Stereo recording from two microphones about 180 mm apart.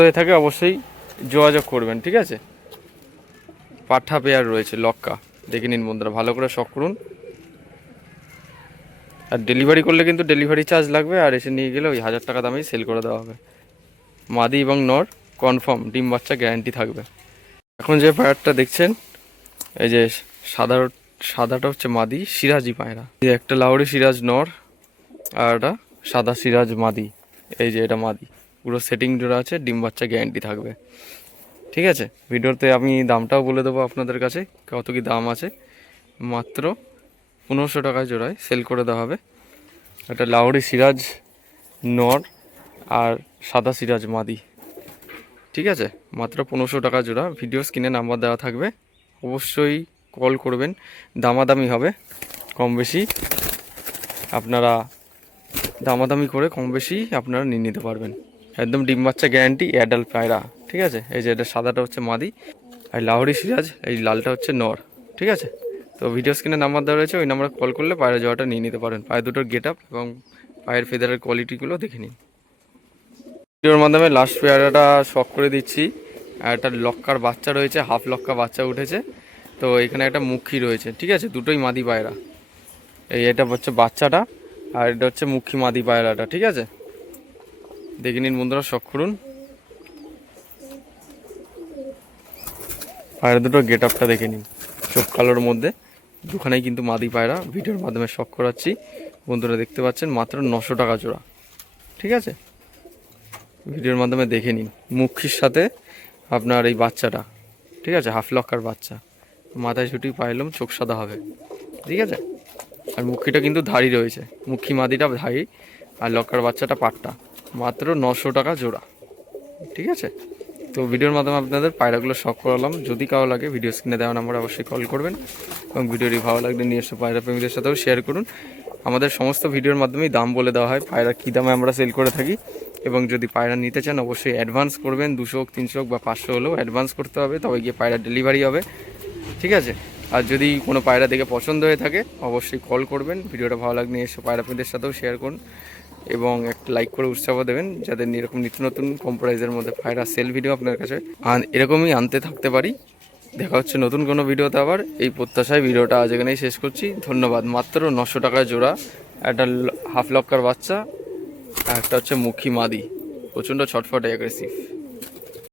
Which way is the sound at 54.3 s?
Centre (ahead or behind).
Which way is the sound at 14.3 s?
5° right (ahead or behind).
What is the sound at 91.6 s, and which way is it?
Bird, 65° right (ahead or behind).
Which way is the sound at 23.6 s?
5° right (ahead or behind).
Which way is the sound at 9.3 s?
5° right (ahead or behind).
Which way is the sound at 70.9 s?
5° right (ahead or behind).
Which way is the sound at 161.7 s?
5° right (ahead or behind).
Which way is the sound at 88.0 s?
5° right (ahead or behind).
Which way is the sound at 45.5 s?
5° right (ahead or behind).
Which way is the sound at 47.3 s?
5° right (ahead or behind).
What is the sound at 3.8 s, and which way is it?
Speech, 5° right (ahead or behind).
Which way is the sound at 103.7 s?
5° right (ahead or behind).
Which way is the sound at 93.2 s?
10° right (ahead or behind).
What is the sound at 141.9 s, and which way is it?
Speech, centre (ahead or behind).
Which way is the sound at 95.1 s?
10° right (ahead or behind).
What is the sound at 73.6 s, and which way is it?
Speech, centre (ahead or behind).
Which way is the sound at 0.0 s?
10° right (ahead or behind).